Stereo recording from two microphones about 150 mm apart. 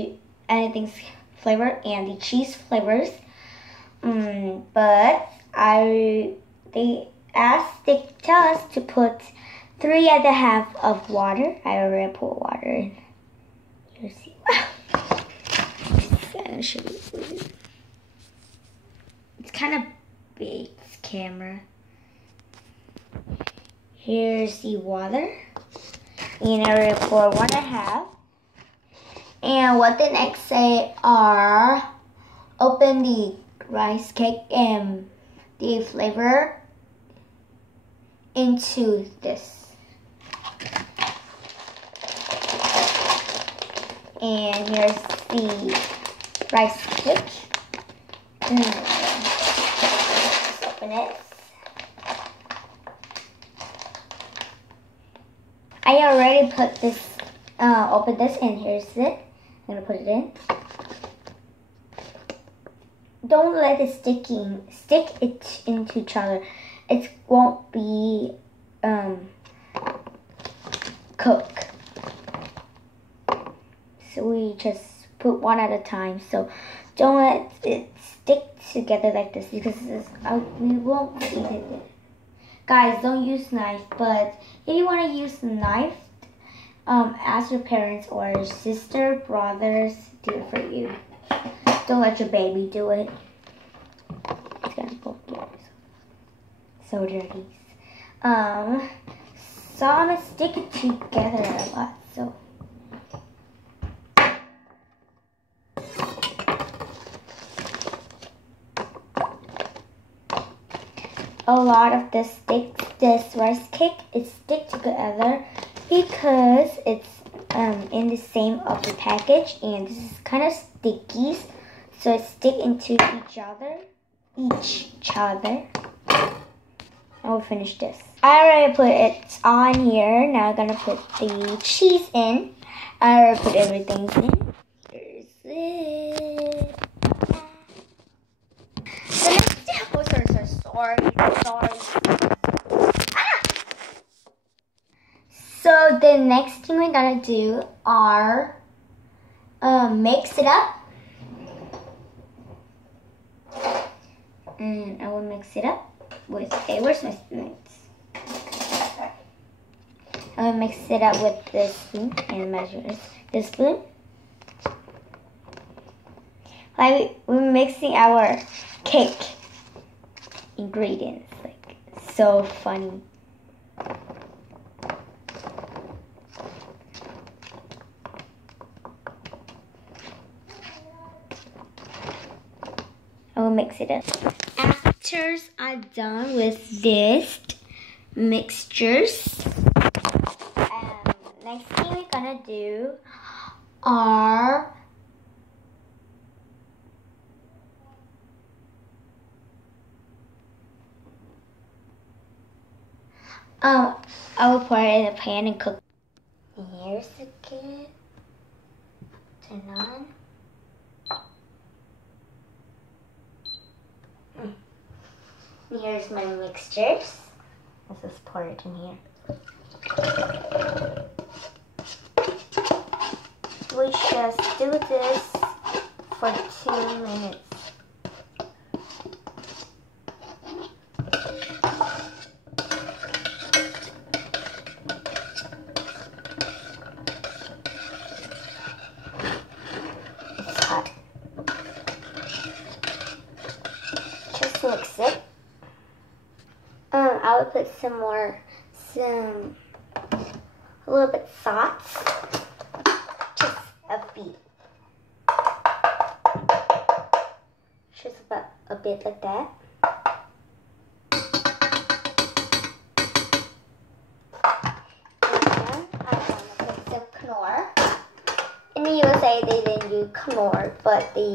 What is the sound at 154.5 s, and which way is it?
Speech, centre (ahead or behind).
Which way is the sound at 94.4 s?
10° right (ahead or behind).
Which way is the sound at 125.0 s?
15° right (ahead or behind).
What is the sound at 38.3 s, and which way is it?
A woman's voice, 15° right (ahead or behind).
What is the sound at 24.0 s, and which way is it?
Speech, 5° right (ahead or behind).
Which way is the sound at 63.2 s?
25° right (ahead or behind).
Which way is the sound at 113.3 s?
20° right (ahead or behind).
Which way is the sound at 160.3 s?
Centre (ahead or behind).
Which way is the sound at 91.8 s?
20° right (ahead or behind).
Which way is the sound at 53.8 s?
30° right (ahead or behind).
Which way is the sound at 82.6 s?
25° right (ahead or behind).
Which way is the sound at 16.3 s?
5° right (ahead or behind).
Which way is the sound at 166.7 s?
5° right (ahead or behind).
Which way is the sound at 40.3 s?
70° right (ahead or behind).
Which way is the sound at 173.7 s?
10° right (ahead or behind).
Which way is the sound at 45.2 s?
20° right (ahead or behind).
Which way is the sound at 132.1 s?
Centre (ahead or behind).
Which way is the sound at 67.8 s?
10° right (ahead or behind).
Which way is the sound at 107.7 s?
30° right (ahead or behind).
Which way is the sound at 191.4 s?
15° right (ahead or behind).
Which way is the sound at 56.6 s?
25° right (ahead or behind).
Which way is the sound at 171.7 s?
Centre (ahead or behind).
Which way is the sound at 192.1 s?
15° right (ahead or behind).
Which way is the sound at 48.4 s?
15° right (ahead or behind).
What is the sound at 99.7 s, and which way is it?
Speech, 20° right (ahead or behind).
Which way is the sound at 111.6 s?
15° right (ahead or behind).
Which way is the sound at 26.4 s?
5° left (ahead or behind).